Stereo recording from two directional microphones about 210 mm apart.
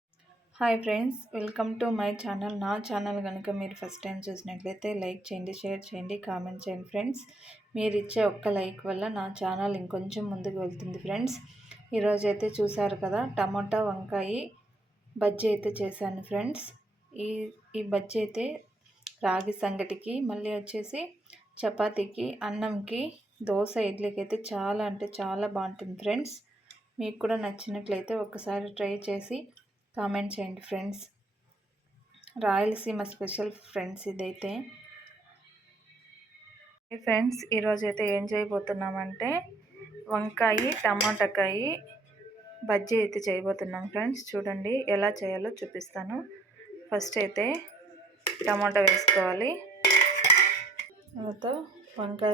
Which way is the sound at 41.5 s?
15° left (ahead or behind).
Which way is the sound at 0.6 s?
5° right (ahead or behind).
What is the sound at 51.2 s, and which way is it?
A woman's voice, 25° right (ahead or behind).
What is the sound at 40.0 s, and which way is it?
A woman's voice, 5° left (ahead or behind).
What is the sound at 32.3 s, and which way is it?
Speech, 5° right (ahead or behind).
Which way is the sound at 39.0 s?
10° right (ahead or behind).